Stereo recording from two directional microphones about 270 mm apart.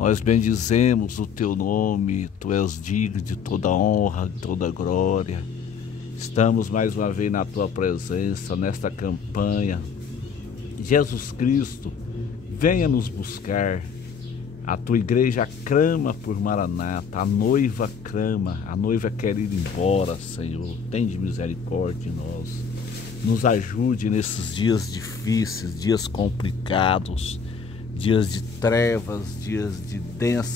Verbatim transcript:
Nós bendizemos o Teu nome, Tu és digno de toda honra, de toda glória. Estamos mais uma vez na Tua presença, nesta campanha. Jesus Cristo, venha nos buscar. A Tua igreja clama por Maranata, a noiva clama, a noiva quer ir embora, Senhor. Tende misericórdia de nós. Nos ajude nesses dias difíceis, dias complicados, dias de trevas, dias de densa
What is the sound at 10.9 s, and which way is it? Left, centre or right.
Speech, left.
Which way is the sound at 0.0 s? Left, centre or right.
Left.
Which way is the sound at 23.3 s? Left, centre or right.
Left.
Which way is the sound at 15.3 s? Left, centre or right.
Left.